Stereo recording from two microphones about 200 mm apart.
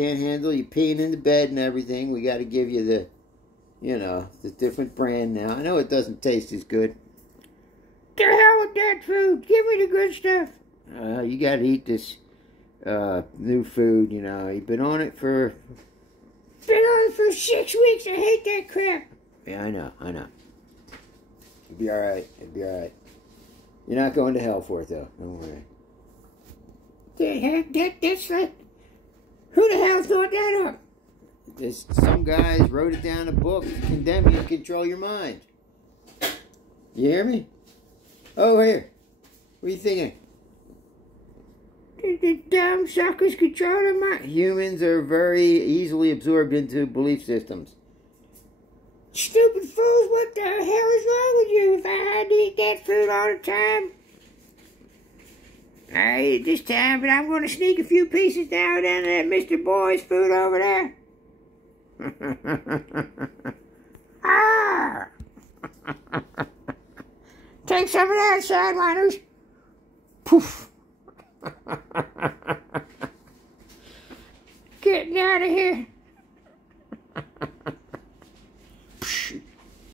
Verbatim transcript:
Can't handle you peeing in the bed and everything. We got to give you the, you know, the different brand now. I know it doesn't taste as good. The hell with that food. Give me the good stuff. Uh, you got to eat this uh, new food, you know. You've been on it for... Been on it for six weeks. I hate that crap. Yeah, I know. I know. It'll be alright. It'll be alright. You're not going to hell for it, though. Don't worry. That, that, that's like... Who the hell thought that up? This, some guys wrote it down in a book to condemn you and control your mind. You hear me? Oh, here. What are you thinking? The, the dumb suckers control their mind. Humans are very easily absorbed into belief systems. Stupid fools, what the hell is wrong with you? If I had to eat that food all the time... I ate it this time, but I'm going to sneak a few pieces down into that Mister Boy's food over there. Ah! Take some of that, sideliners. Poof. Getting out of here.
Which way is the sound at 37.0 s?
55° left (ahead or behind).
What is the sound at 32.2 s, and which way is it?
Speech, 50° left (ahead or behind).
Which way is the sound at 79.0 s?
Centre (ahead or behind).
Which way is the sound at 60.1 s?
15° left (ahead or behind).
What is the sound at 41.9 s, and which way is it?
A woman's voice, 20° left (ahead or behind).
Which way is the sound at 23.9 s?
35° left (ahead or behind).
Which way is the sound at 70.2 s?
15° right (ahead or behind).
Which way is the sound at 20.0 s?
25° left (ahead or behind).